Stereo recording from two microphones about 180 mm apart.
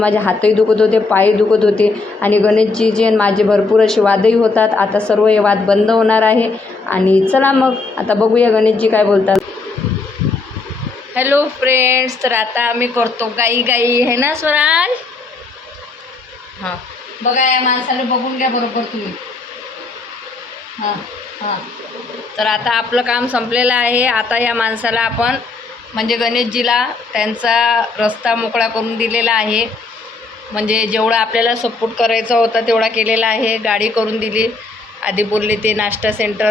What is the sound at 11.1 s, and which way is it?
Speech, 10° right (ahead or behind).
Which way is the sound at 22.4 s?
Centre (ahead or behind).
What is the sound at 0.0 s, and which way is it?
A woman's voice, 10° left (ahead or behind).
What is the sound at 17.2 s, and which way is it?
A woman's voice, 45° left (ahead or behind).